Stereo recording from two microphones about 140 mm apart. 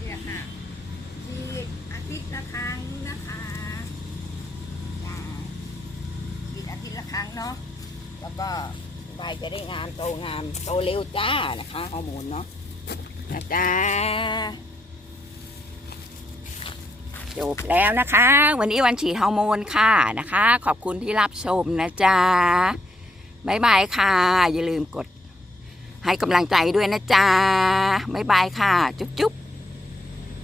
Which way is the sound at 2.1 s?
20° left (ahead or behind).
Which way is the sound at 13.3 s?
85° left.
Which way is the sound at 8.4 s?
25° left (ahead or behind).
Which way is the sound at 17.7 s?
10° right (ahead or behind).